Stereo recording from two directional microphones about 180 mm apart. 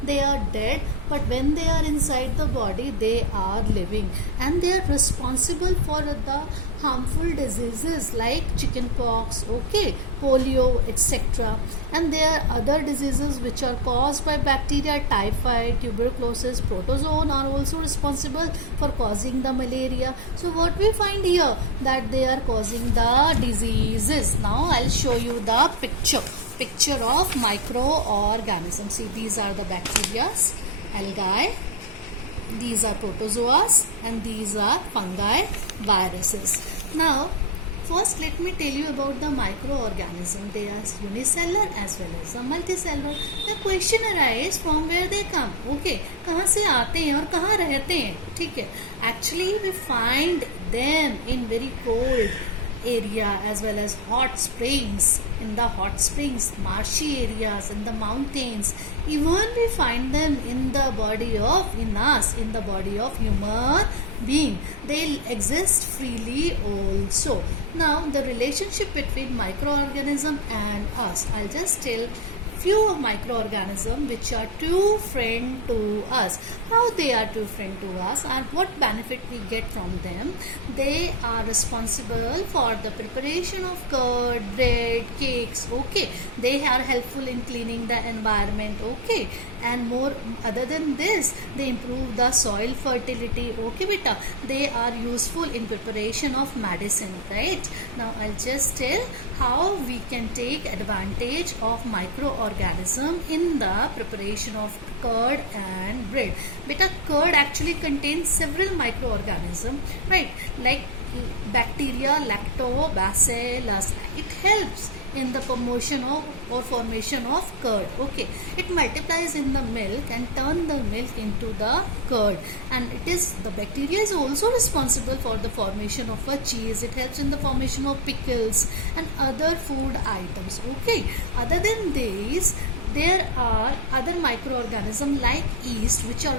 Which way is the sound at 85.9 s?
55° right (ahead or behind).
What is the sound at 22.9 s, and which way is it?
A woman's voice, 50° right (ahead or behind).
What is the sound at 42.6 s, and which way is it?
A woman's voice, 50° right (ahead or behind).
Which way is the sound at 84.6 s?
55° right (ahead or behind).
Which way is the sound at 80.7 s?
50° right (ahead or behind).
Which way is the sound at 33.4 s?
50° right (ahead or behind).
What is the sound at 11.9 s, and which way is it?
A woman's voice, 45° right (ahead or behind).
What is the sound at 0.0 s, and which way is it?
A woman's voice, 45° right (ahead or behind).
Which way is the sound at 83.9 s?
50° right (ahead or behind).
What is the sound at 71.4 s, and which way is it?
A woman's voice, 50° right (ahead or behind).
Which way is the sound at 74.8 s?
45° right (ahead or behind).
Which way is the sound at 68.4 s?
50° right (ahead or behind).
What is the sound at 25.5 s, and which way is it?
A woman's voice, 45° right (ahead or behind).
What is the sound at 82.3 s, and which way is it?
A woman's voice, 50° right (ahead or behind).